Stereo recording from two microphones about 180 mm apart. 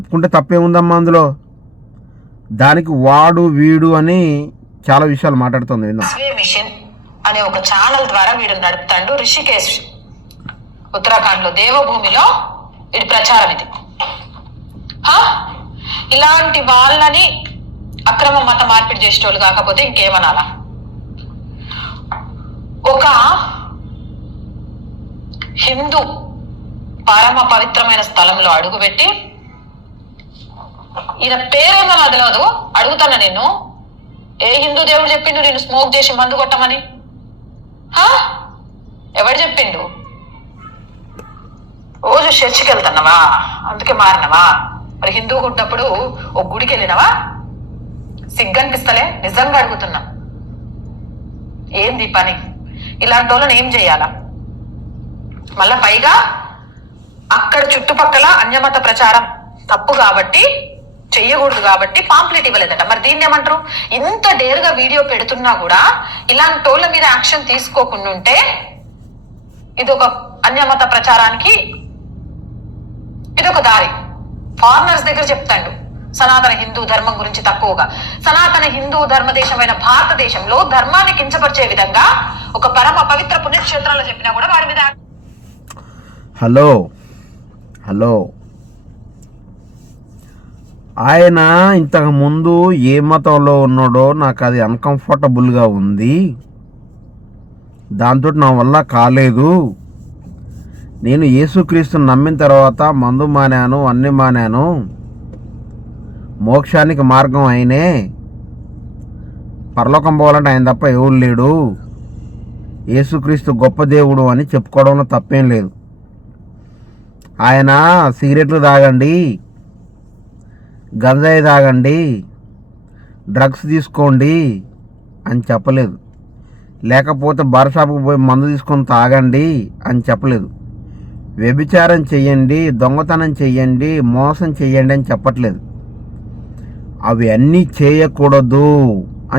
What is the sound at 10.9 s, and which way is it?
A woman's voice, 25° right (ahead or behind).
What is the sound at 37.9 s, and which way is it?
Gasp, 25° right (ahead or behind).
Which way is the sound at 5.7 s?
10° right (ahead or behind).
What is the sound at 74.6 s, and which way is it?
A woman's voice, 20° right (ahead or behind).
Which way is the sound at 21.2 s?
25° right (ahead or behind).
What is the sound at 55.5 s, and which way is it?
A woman's voice, 20° right (ahead or behind).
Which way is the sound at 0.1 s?
25° right (ahead or behind).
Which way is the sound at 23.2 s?
25° right (ahead or behind).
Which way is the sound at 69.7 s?
20° right (ahead or behind).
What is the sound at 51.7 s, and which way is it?
A woman's voice, 20° right (ahead or behind).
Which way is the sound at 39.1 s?
25° right (ahead or behind).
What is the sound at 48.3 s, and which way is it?
A woman's voice, 20° right (ahead or behind).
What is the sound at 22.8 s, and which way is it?
Speech, 25° right (ahead or behind).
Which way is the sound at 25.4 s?
25° right (ahead or behind).